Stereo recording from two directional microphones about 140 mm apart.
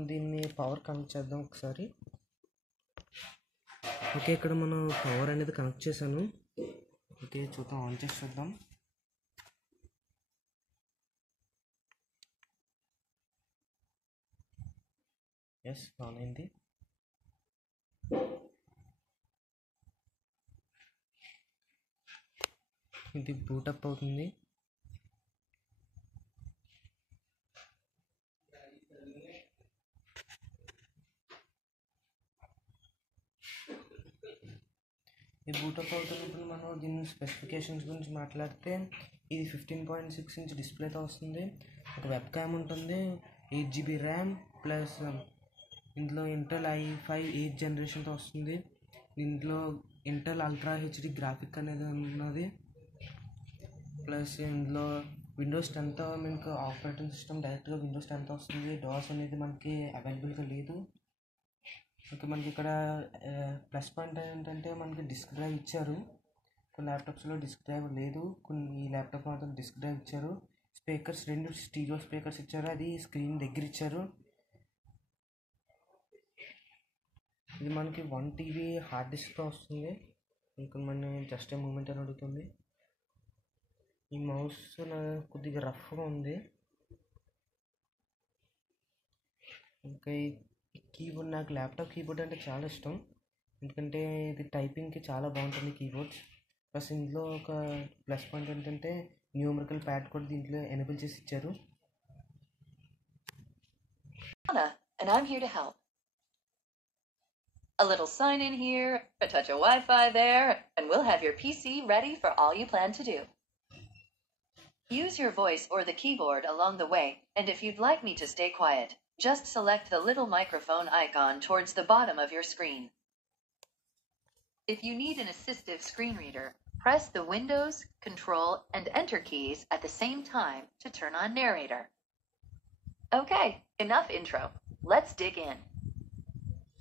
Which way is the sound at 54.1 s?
25° left (ahead or behind).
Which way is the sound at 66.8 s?
20° left (ahead or behind).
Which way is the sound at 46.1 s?
25° left (ahead or behind).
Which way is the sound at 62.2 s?
25° left (ahead or behind).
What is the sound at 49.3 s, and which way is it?
Speech, 25° left (ahead or behind).